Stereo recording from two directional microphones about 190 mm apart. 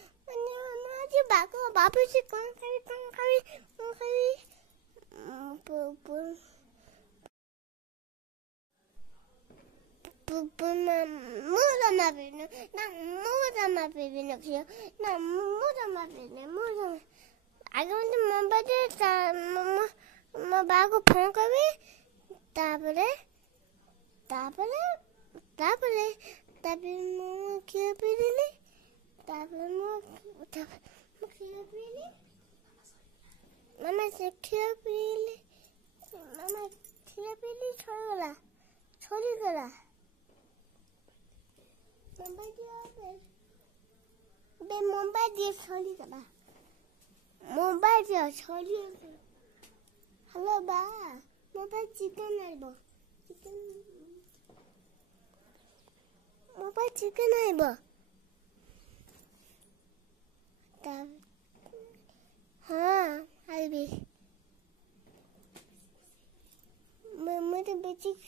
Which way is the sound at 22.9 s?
45° right (ahead or behind).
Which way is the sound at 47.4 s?
40° right (ahead or behind).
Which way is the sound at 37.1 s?
10° right (ahead or behind).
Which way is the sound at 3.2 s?
50° right (ahead or behind).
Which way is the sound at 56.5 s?
35° right (ahead or behind).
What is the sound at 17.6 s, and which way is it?
A child's voice, 45° right (ahead or behind).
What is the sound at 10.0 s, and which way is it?
A child's voice, 40° right (ahead or behind).